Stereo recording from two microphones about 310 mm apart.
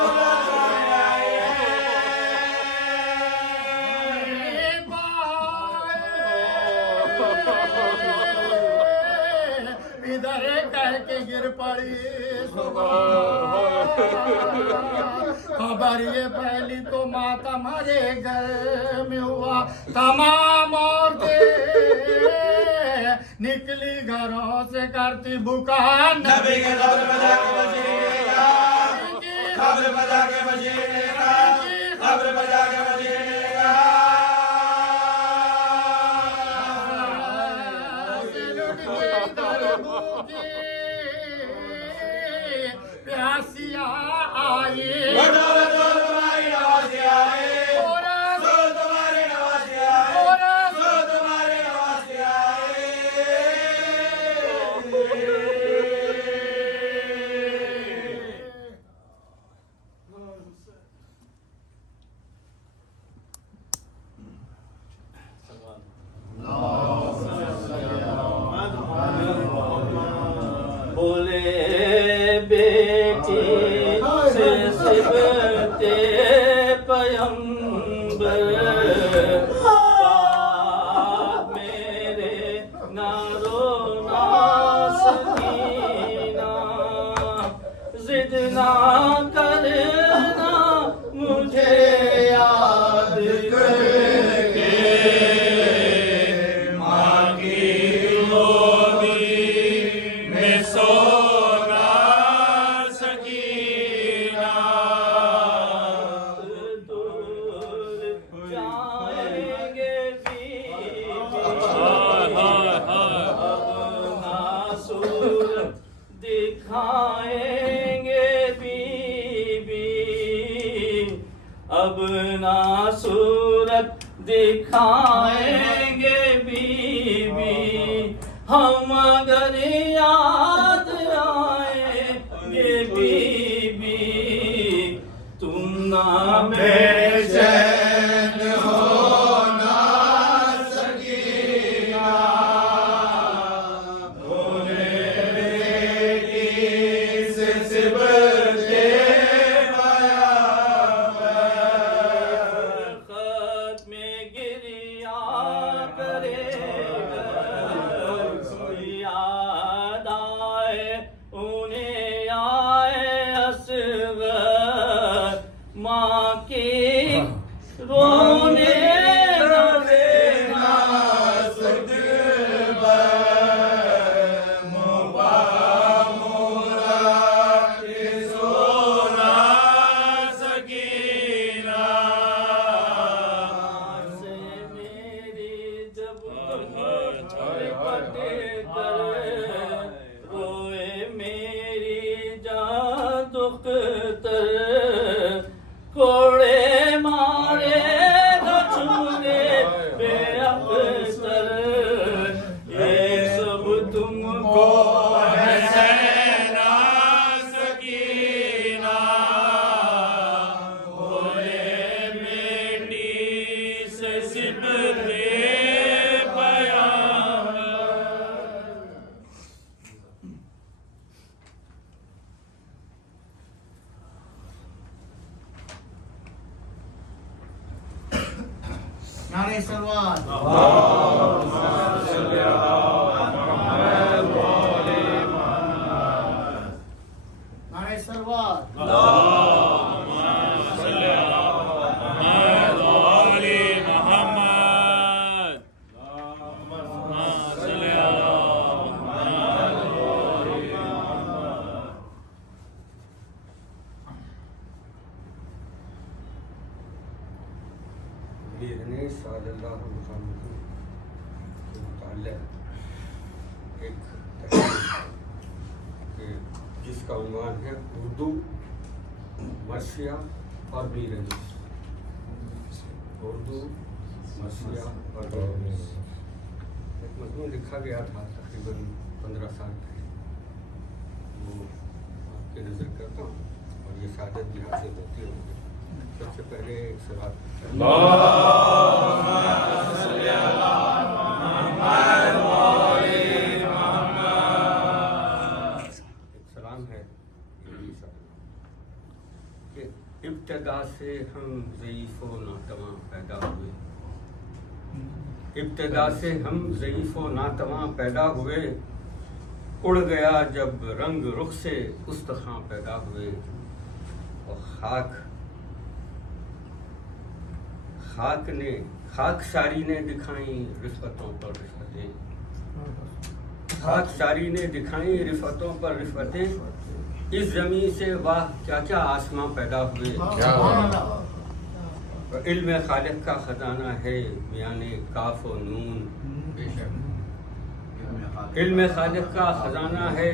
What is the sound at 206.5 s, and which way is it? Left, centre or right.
Chant, right.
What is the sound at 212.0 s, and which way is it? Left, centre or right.
Mantra, centre.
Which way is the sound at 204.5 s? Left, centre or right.
Left.